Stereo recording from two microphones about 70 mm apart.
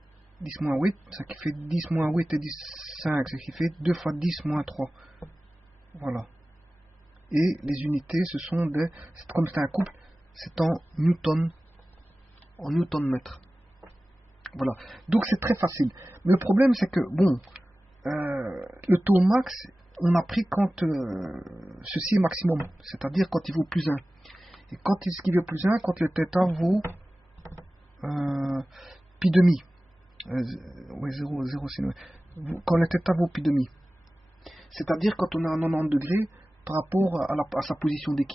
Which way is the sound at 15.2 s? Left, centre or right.
Right.